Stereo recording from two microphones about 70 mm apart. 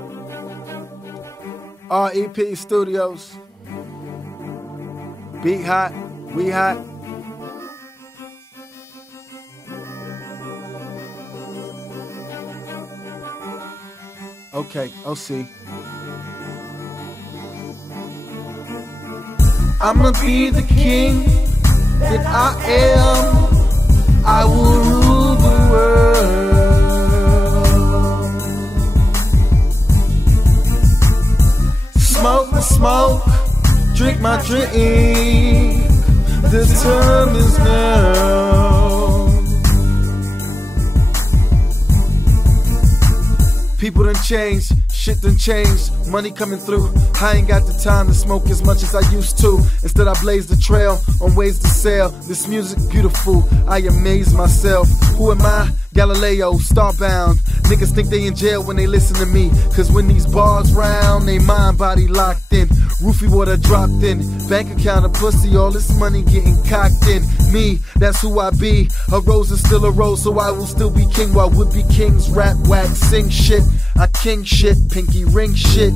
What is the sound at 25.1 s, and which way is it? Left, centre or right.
Music, centre.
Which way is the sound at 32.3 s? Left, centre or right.
Centre.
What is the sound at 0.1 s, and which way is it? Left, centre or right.
Music, left.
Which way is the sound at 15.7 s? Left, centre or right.
Left.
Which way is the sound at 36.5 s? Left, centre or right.
Centre.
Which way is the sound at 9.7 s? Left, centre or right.
Left.